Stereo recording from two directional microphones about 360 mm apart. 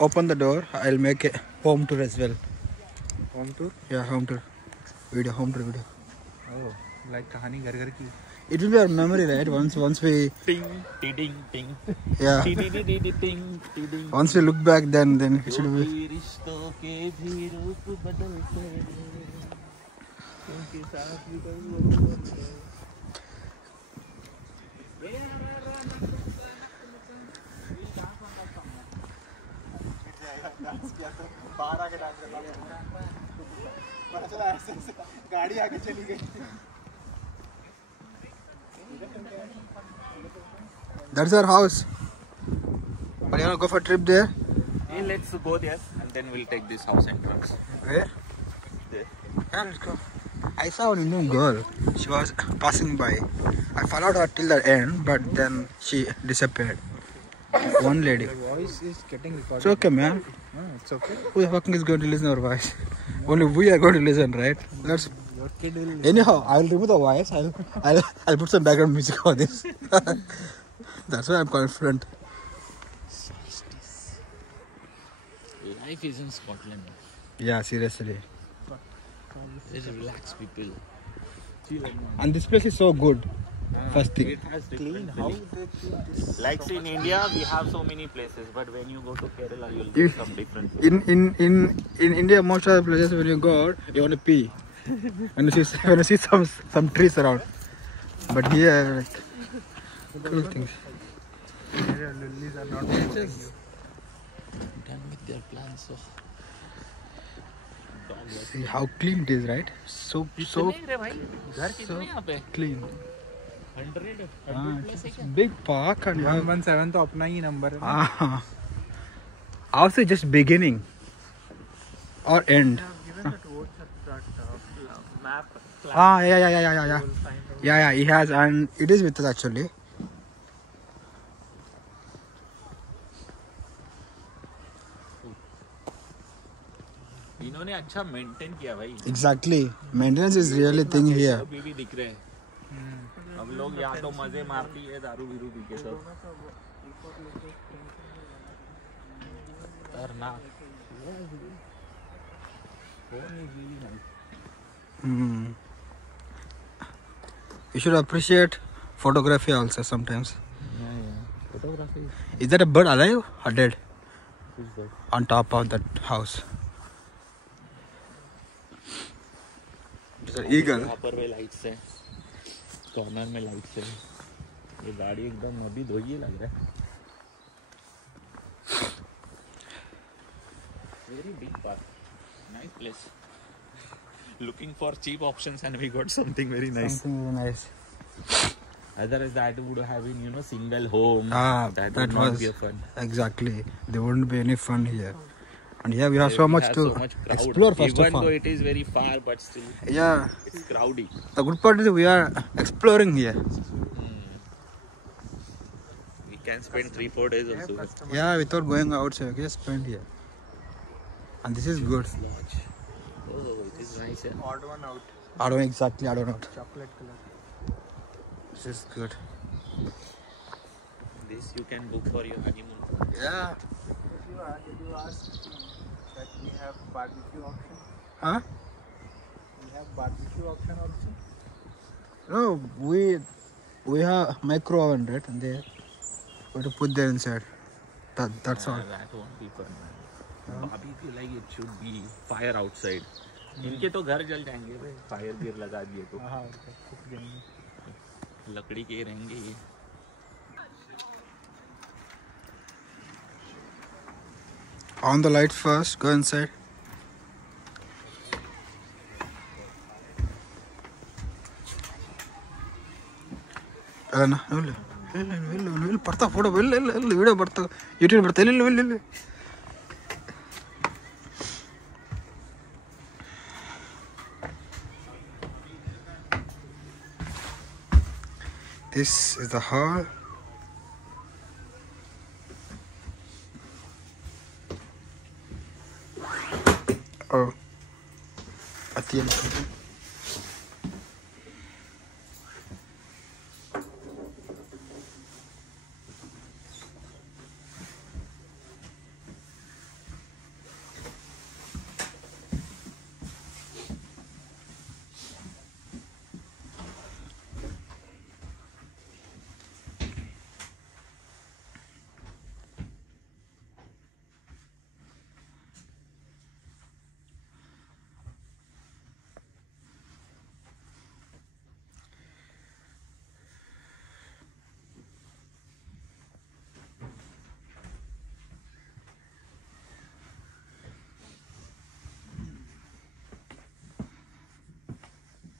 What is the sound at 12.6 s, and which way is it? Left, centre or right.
Speech, right.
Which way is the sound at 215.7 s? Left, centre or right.
Centre.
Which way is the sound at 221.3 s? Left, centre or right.
Left.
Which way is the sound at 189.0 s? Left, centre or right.
Left.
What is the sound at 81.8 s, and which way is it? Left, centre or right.
Speech, centre.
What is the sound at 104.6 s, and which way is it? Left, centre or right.
Vehicle, left.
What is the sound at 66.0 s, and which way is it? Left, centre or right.
Speech, centre.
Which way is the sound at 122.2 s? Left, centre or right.
Centre.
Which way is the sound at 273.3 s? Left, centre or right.
Centre.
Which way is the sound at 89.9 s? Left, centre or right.
Centre.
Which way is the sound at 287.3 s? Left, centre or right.
Centre.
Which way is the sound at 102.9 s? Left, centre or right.
Left.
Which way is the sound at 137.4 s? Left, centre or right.
Centre.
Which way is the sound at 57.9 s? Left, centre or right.
Centre.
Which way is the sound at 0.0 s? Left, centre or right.
Centre.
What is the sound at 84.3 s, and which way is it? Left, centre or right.
Speech, left.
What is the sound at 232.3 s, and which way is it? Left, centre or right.
Speech, centre.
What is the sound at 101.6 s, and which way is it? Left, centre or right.
Vehicle, left.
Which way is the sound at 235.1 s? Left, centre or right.
Right.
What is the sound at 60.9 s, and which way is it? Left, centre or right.
Speech, right.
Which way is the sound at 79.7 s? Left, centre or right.
Left.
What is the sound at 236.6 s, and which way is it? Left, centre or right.
Speech, centre.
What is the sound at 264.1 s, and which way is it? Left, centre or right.
Speech, centre.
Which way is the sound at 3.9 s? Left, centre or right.
Centre.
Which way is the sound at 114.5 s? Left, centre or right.
Centre.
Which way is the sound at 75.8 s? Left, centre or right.
Left.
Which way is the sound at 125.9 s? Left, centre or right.
Centre.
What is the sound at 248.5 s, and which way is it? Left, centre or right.
Speech, centre.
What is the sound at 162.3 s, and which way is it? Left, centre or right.
Speech, centre.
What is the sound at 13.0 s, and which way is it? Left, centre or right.
Speech, centre.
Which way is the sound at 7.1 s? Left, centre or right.
Right.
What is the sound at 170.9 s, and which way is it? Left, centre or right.
Speech, left.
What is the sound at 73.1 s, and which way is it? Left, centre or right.
Run, left.